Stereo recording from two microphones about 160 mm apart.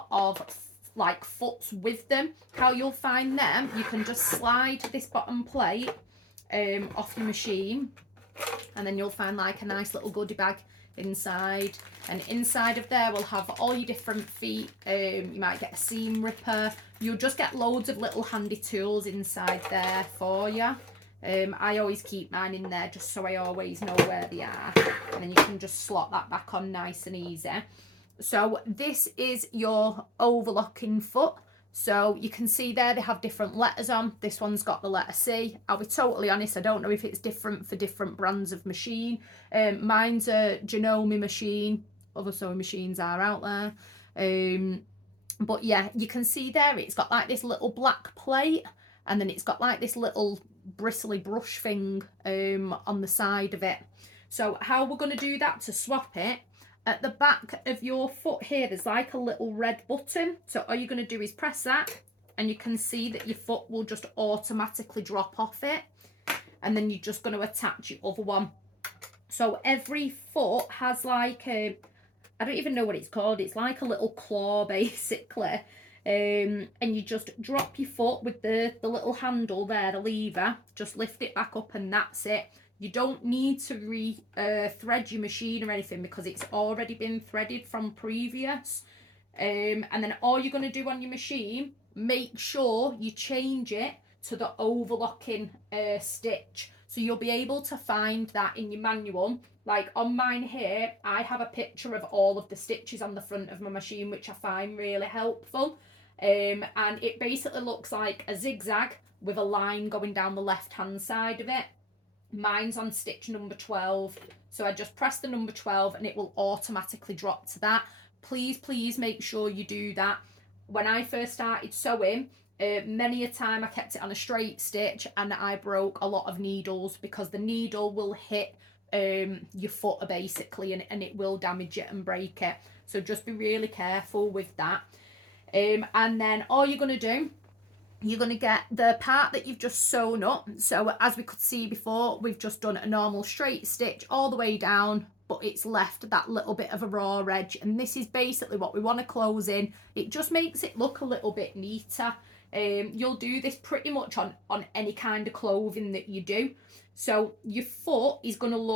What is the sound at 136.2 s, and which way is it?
A woman's voice, 25° left (ahead or behind).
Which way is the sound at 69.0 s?
15° left (ahead or behind).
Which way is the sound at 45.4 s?
20° left (ahead or behind).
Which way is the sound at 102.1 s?
25° left (ahead or behind).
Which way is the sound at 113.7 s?
25° left (ahead or behind).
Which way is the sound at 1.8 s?
20° left (ahead or behind).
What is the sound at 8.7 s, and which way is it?
Speech, 25° left (ahead or behind).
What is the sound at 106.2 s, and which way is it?
Speech, 25° left (ahead or behind).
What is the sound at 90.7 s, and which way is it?
Speech, 20° left (ahead or behind).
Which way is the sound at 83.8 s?
20° left (ahead or behind).